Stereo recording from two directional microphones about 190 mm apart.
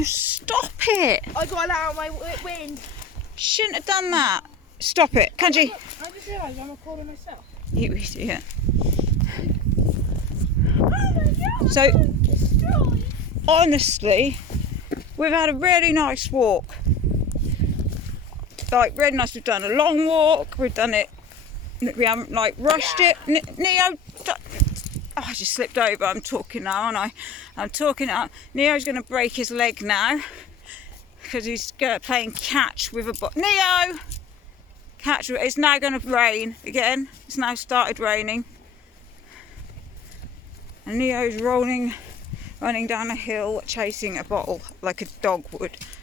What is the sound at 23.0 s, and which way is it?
Speech, 30° right (ahead or behind).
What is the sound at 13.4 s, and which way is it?
Speech, 30° right (ahead or behind).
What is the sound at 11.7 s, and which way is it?
Speech, 25° right (ahead or behind).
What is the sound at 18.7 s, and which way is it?
Speech, 10° right (ahead or behind).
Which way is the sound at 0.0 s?
10° right (ahead or behind).